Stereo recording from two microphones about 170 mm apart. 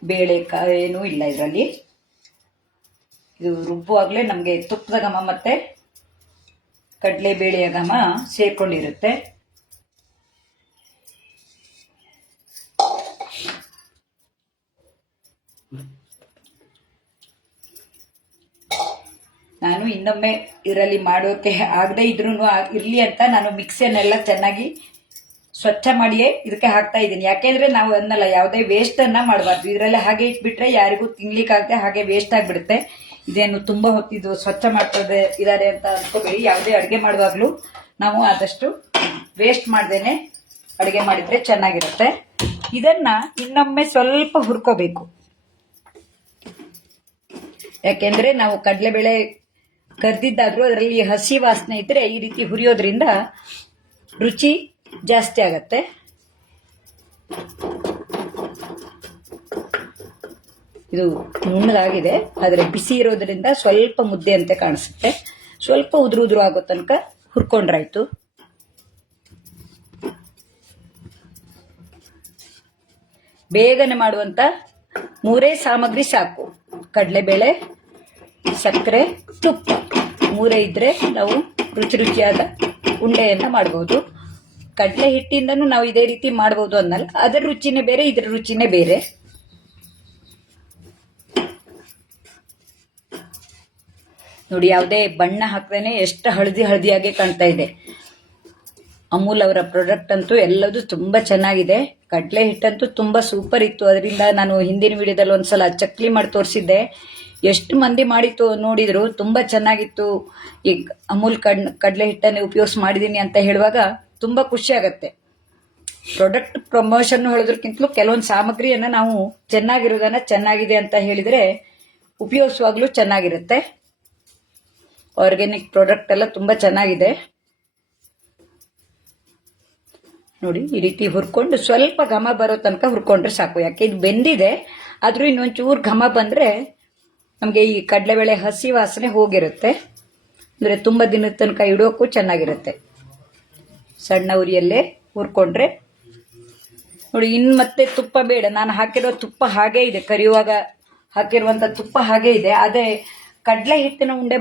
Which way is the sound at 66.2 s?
40° right (ahead or behind).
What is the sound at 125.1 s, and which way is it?
A woman's voice, 25° right (ahead or behind).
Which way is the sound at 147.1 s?
30° right (ahead or behind).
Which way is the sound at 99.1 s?
30° right (ahead or behind).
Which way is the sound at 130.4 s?
25° right (ahead or behind).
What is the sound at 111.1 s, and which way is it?
A woman's voice, 30° right (ahead or behind).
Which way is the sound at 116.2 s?
25° right (ahead or behind).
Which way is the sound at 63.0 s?
50° right (ahead or behind).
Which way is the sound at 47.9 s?
50° right (ahead or behind).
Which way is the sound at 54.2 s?
45° right (ahead or behind).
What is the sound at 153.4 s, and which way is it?
Speech, 15° right (ahead or behind).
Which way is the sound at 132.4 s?
25° right (ahead or behind).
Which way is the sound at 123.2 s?
15° right (ahead or behind).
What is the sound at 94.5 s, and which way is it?
Speech, 20° right (ahead or behind).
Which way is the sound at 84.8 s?
30° right (ahead or behind).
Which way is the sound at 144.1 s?
20° right (ahead or behind).